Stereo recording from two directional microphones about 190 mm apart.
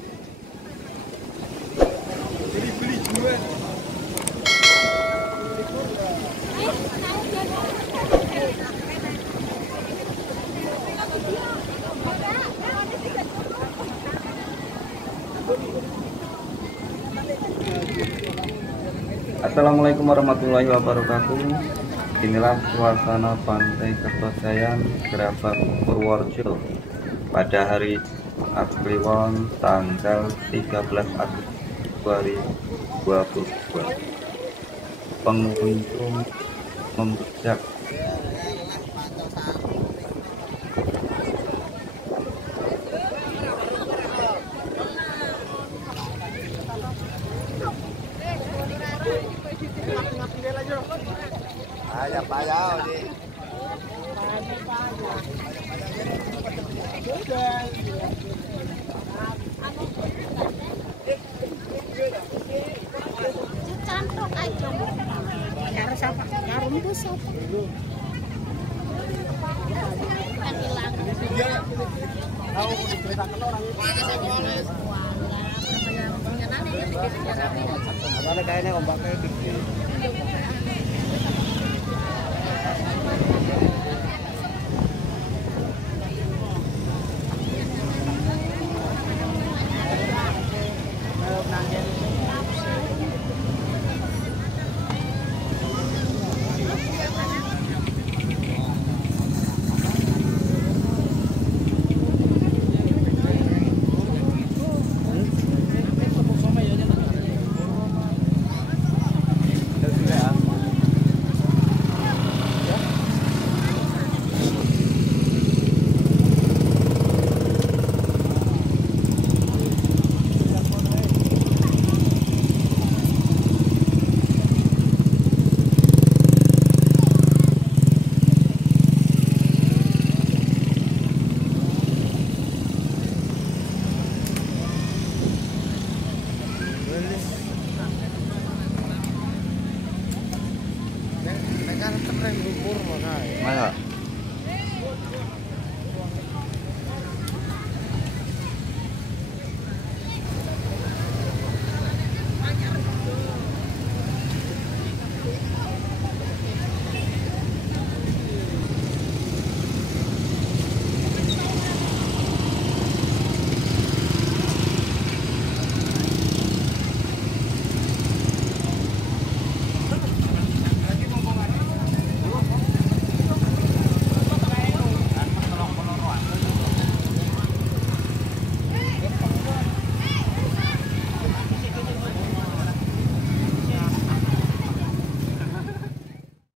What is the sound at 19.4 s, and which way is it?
Speech, centre (ahead or behind).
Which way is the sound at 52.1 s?
20° right (ahead or behind).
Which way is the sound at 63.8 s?
5° left (ahead or behind).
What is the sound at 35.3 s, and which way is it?
Speech, centre (ahead or behind).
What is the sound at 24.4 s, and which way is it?
Speech, centre (ahead or behind).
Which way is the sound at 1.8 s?
Centre (ahead or behind).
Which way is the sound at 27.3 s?
Centre (ahead or behind).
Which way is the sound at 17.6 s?
55° left (ahead or behind).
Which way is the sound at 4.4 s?
Centre (ahead or behind).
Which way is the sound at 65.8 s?
55° left (ahead or behind).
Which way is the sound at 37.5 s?
Centre (ahead or behind).